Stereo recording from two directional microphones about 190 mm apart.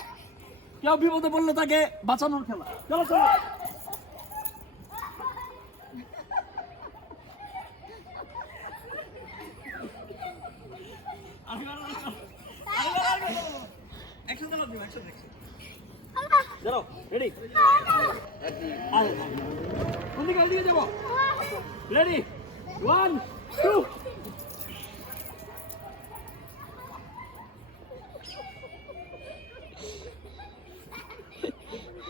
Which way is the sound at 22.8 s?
45° left (ahead or behind).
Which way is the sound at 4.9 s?
30° left (ahead or behind).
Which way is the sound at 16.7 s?
35° left (ahead or behind).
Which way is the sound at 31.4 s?
25° left (ahead or behind).